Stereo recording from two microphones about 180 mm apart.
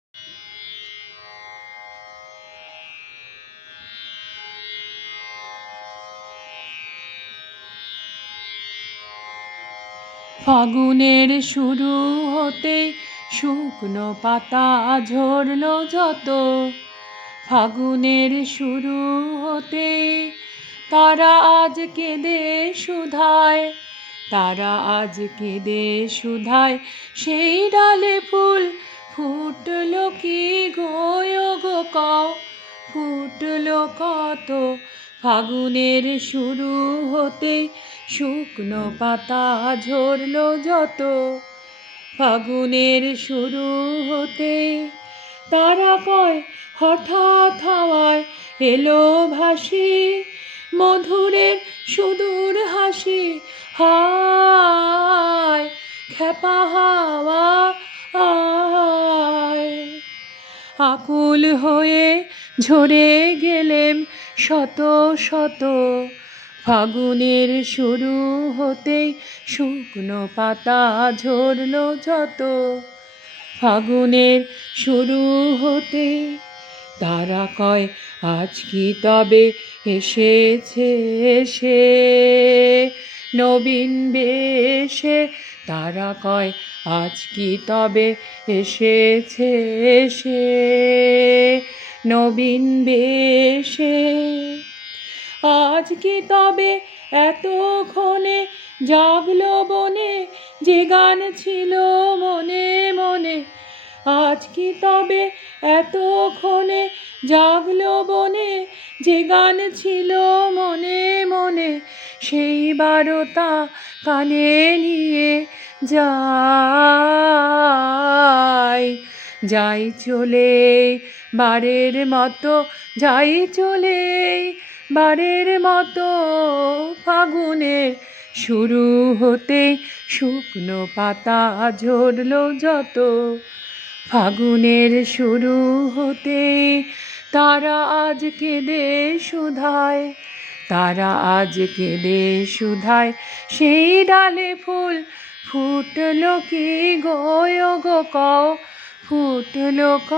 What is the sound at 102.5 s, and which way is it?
Mantra, 25° right (ahead or behind).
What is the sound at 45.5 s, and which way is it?
Music, 40° right (ahead or behind).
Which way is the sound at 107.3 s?
35° right (ahead or behind).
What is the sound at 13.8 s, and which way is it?
Music, 25° right (ahead or behind).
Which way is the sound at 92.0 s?
20° right (ahead or behind).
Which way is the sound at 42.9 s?
30° right (ahead or behind).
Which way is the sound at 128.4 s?
20° right (ahead or behind).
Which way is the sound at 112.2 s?
20° right (ahead or behind).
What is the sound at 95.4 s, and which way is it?
Speech, 35° right (ahead or behind).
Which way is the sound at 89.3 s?
15° right (ahead or behind).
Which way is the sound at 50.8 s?
35° right (ahead or behind).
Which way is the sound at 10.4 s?
35° right (ahead or behind).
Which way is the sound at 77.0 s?
35° right (ahead or behind).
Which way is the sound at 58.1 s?
30° right (ahead or behind).